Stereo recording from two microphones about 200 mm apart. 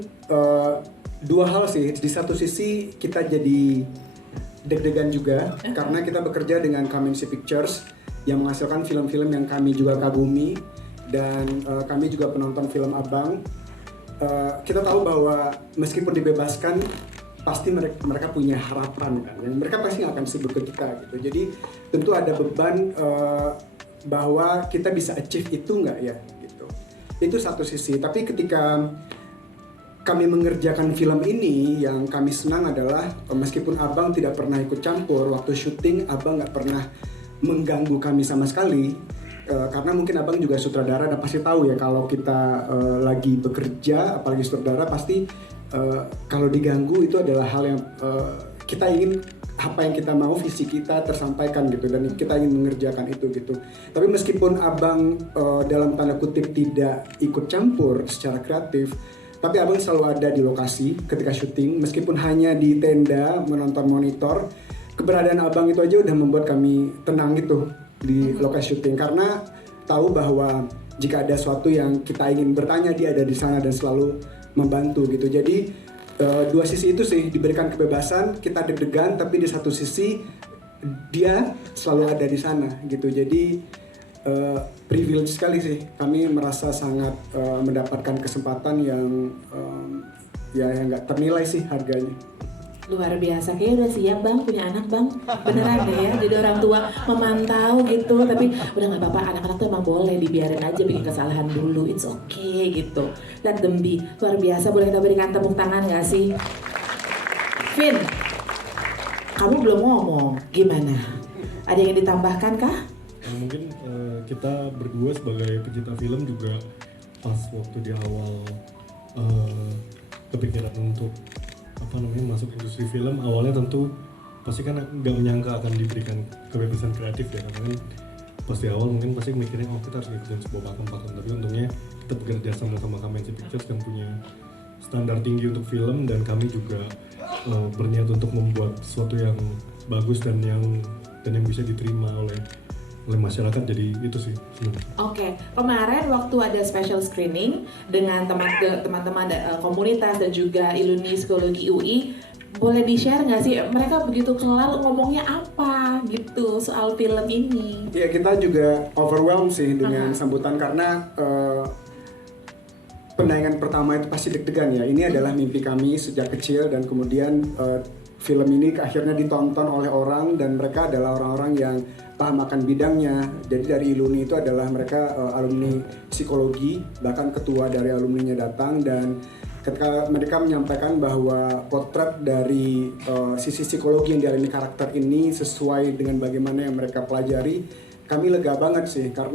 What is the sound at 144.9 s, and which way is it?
Speech, 55° right (ahead or behind).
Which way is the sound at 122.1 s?
55° right (ahead or behind).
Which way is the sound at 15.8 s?
55° right (ahead or behind).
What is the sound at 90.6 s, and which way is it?
Speech, 55° right (ahead or behind).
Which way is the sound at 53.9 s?
55° right (ahead or behind).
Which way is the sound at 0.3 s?
55° right (ahead or behind).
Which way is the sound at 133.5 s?
55° right (ahead or behind).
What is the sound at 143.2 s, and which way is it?
Speech, 55° right (ahead or behind).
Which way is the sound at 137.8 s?
55° right (ahead or behind).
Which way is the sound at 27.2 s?
55° right (ahead or behind).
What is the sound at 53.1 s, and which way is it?
Speech, centre (ahead or behind).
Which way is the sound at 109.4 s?
55° right (ahead or behind).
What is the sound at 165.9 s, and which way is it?
Speech, 55° right (ahead or behind).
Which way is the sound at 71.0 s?
55° right (ahead or behind).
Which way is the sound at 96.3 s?
55° right (ahead or behind).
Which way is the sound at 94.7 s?
55° right (ahead or behind).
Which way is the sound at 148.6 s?
55° right (ahead or behind).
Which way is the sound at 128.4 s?
55° right (ahead or behind).